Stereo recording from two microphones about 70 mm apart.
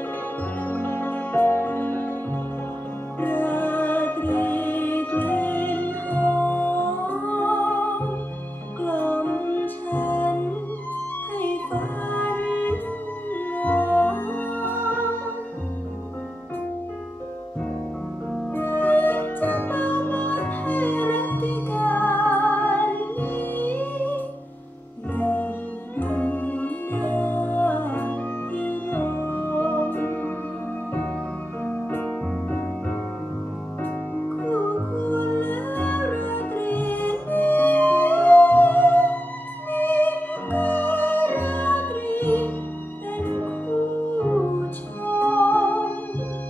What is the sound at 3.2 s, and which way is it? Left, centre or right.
Music, left.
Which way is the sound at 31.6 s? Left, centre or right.
Left.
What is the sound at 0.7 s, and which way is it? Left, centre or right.
Music, left.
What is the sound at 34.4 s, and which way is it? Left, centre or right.
Music, left.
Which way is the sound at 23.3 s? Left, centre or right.
Left.